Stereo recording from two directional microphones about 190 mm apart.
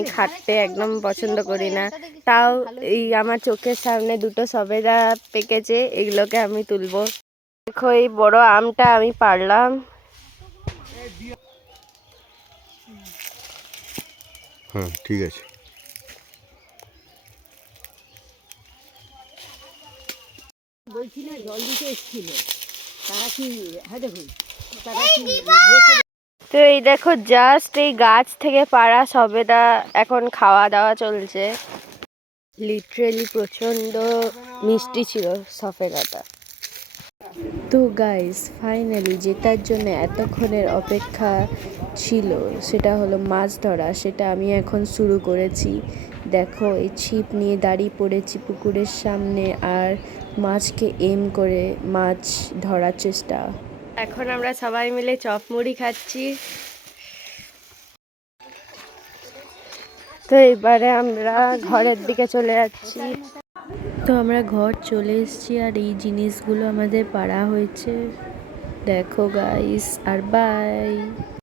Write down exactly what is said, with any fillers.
খাটতে একদম পছন্দ করি না, তাও এই আমার চোখের সামনে দুটো সবেদা পেকেছে, এগুলোকে আমি তুলবো। দেখো এই বড় আমটা আমি পারলাম। হ্যাঁ ঠিক আছে। বলছি না জল দিতে এসেছিল তারা কি, হ্যাঁ দেখুন তারা কি। তো এই দেখো জাস্ট এই গাছ থেকে পাড়া সবেদা এখন খাওয়া দাওয়া চলছে। লিটারেলি প্রচণ্ড মিষ্টি ছিল সবেদাটা। তো গাইস ফাইনালি যেটার জন্য এতক্ষণের অপেক্ষা ছিল সেটা হলো মাছ ধরা, সেটা আমি এখন শুরু করেছি। দেখো এই ছিপ নিয়ে দাঁড়িয়ে পড়েছি পুকুরের সামনে আর মাছকে এম করে মাছ ধরার চেষ্টা। এখন আমরা সবাই মিলে চপ মুড়ি খাচ্ছি। তো এবারে আমরা ঘরের দিকে চলে যাচ্ছি। তো আমরা ঘর চলে এসেছি আর এই জিনিসগুলো আমাদের পাড়া হয়েছে। দেখো গাইস আর বাই।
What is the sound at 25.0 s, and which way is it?
Speech, 15° left (ahead or behind).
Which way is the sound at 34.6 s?
20° left (ahead or behind).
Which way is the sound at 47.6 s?
25° right (ahead or behind).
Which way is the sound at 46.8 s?
25° right (ahead or behind).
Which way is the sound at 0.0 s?
10° left (ahead or behind).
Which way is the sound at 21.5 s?
30° right (ahead or behind).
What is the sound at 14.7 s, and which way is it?
Speech, 25° right (ahead or behind).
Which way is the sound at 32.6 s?
15° left (ahead or behind).